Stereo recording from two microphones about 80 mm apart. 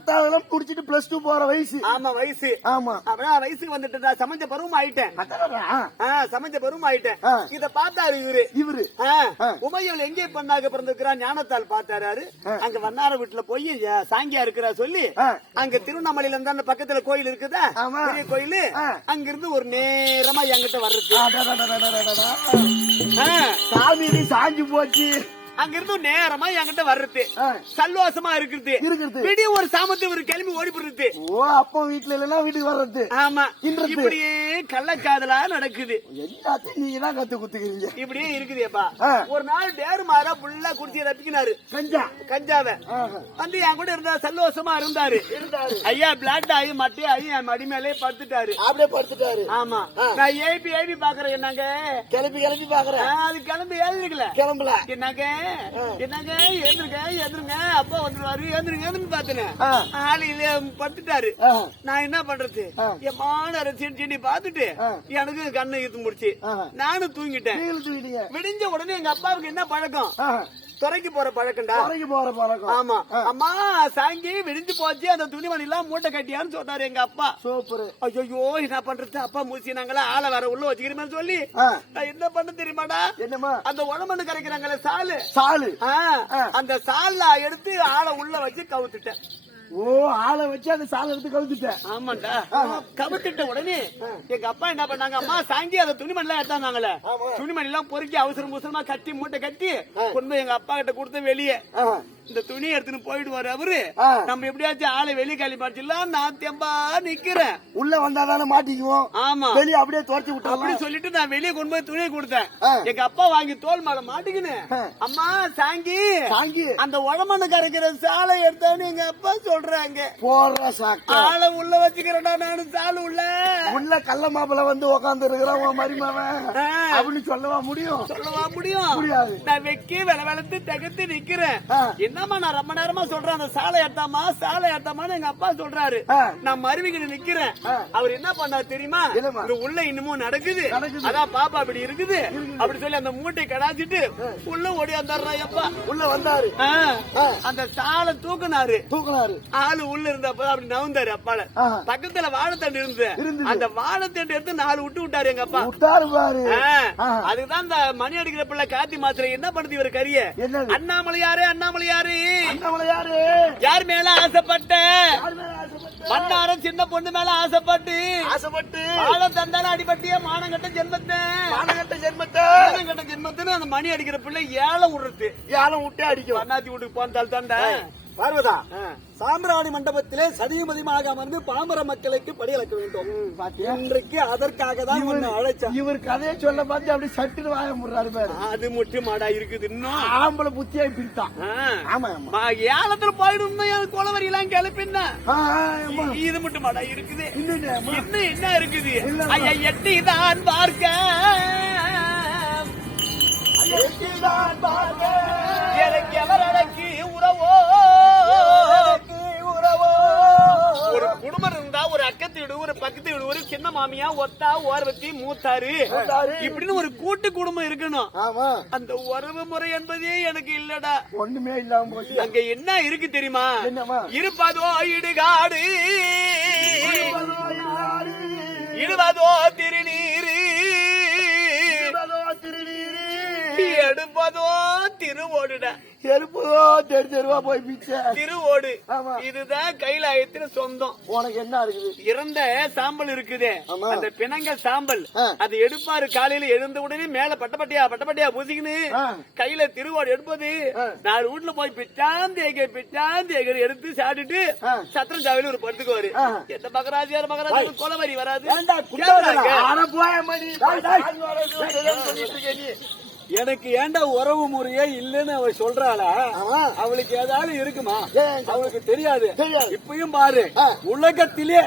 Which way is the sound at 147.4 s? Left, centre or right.
Centre.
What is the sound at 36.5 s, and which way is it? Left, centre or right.
A man's voice, left.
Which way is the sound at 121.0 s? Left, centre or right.
Right.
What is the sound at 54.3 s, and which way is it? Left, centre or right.
A man's voice, right.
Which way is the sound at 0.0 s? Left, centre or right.
Left.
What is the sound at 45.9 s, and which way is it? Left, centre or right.
A man's voice, centre.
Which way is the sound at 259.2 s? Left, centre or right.
Centre.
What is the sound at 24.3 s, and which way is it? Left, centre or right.
Speech, centre.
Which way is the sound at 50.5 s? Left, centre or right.
Centre.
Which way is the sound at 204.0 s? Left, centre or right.
Right.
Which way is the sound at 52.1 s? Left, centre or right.
Right.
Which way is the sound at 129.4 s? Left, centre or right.
Right.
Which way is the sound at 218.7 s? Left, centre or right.
Centre.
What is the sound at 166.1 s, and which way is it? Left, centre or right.
Speech, centre.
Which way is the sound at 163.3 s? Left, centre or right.
Centre.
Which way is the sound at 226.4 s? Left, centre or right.
Centre.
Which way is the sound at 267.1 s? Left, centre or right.
Centre.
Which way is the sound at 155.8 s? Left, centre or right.
Left.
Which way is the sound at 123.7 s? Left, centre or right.
Left.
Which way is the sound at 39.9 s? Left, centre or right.
Right.